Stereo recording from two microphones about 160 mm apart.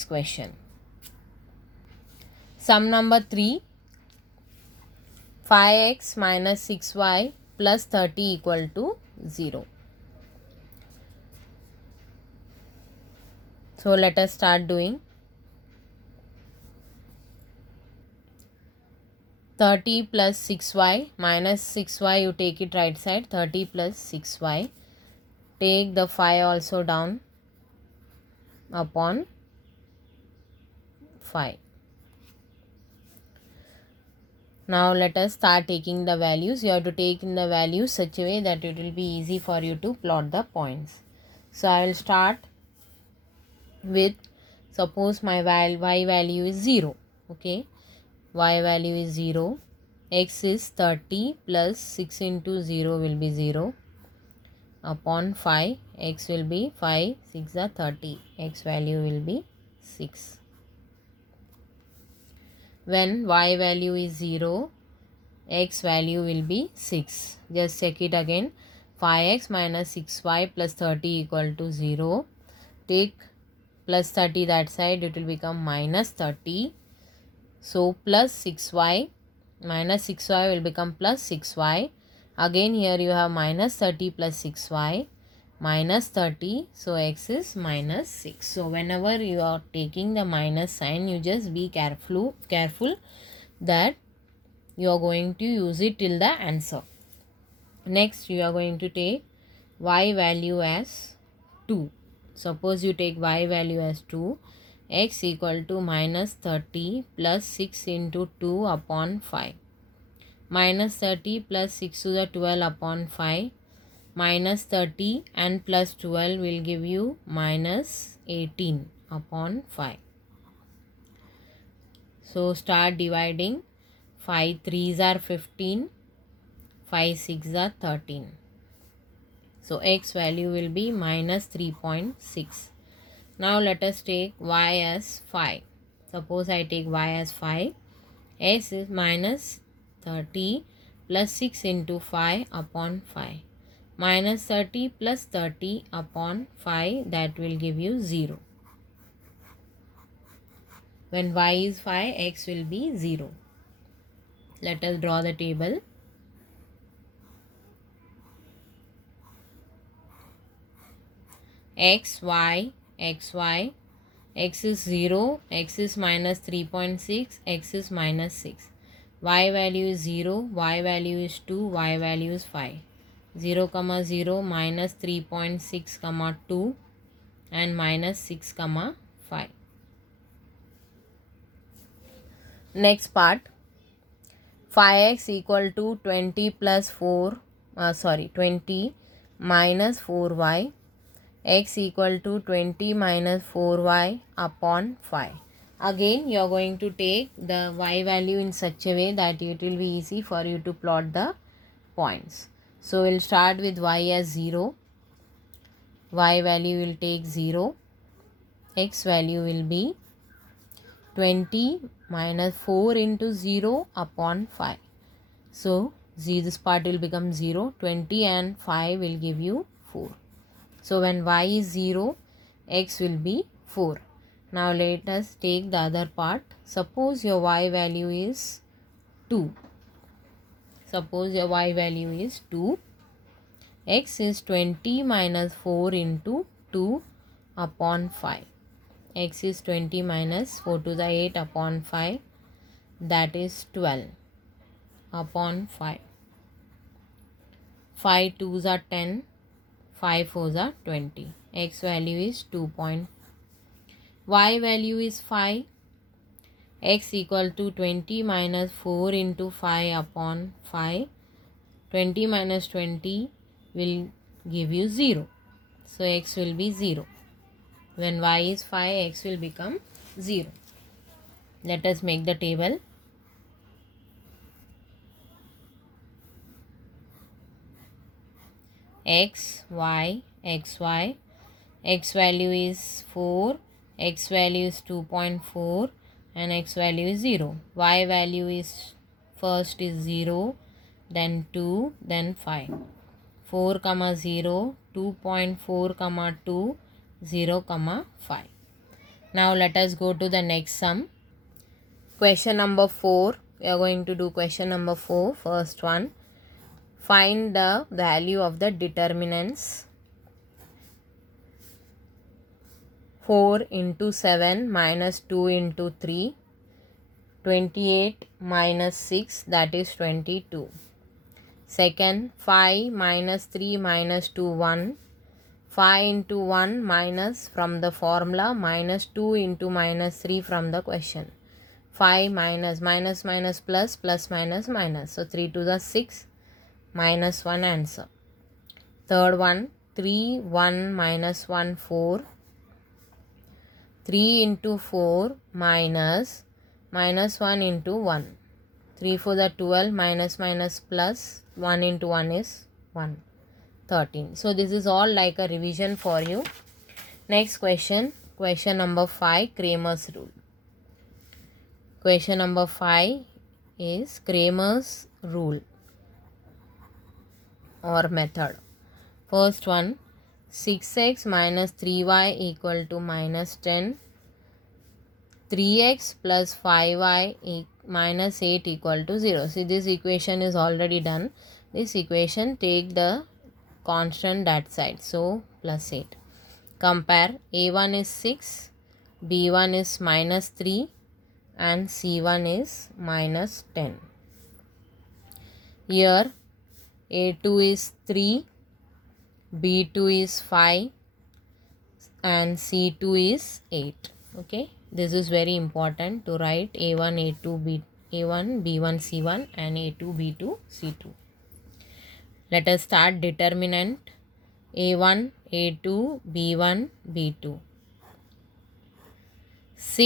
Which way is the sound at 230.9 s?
30° left (ahead or behind).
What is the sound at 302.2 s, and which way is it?
Speech, 20° left (ahead or behind).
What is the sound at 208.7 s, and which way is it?
A woman's voice, 20° left (ahead or behind).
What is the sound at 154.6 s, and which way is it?
A woman's voice, 35° left (ahead or behind).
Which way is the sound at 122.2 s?
35° left (ahead or behind).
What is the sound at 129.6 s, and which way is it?
Speech, 35° left (ahead or behind).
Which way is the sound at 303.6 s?
20° left (ahead or behind).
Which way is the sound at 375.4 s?
20° left (ahead or behind).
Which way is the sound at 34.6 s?
20° left (ahead or behind).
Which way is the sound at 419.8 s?
30° left (ahead or behind).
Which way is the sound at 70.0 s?
25° left (ahead or behind).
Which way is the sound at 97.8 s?
30° left (ahead or behind).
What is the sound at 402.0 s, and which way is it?
A woman's voice, 25° left (ahead or behind).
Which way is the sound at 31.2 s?
20° left (ahead or behind).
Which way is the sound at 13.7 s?
20° left (ahead or behind).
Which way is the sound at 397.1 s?
25° left (ahead or behind).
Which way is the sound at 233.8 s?
25° left (ahead or behind).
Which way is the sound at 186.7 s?
15° left (ahead or behind).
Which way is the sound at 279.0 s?
35° left (ahead or behind).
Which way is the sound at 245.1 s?
30° left (ahead or behind).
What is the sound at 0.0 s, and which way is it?
A woman's voice, 30° left (ahead or behind).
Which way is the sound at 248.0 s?
35° left (ahead or behind).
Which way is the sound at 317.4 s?
15° left (ahead or behind).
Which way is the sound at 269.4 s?
50° left (ahead or behind).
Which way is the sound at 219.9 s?
20° left (ahead or behind).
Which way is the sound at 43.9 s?
25° left (ahead or behind).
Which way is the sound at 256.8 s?
30° left (ahead or behind).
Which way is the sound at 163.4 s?
35° left (ahead or behind).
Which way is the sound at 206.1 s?
25° left (ahead or behind).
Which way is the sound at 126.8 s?
35° left (ahead or behind).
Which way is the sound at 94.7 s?
30° left (ahead or behind).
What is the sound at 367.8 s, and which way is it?
A woman's voice, 20° left (ahead or behind).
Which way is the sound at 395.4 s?
25° left (ahead or behind).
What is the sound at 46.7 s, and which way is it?
Speech, 25° left (ahead or behind).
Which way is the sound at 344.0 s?
20° left (ahead or behind).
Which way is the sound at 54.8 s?
25° left (ahead or behind).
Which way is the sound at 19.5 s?
25° left (ahead or behind).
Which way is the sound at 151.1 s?
30° left (ahead or behind).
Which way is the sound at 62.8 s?
25° left (ahead or behind).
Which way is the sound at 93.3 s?
30° left (ahead or behind).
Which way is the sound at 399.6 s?
25° left (ahead or behind).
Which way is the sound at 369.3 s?
30° left (ahead or behind).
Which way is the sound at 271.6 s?
35° left (ahead or behind).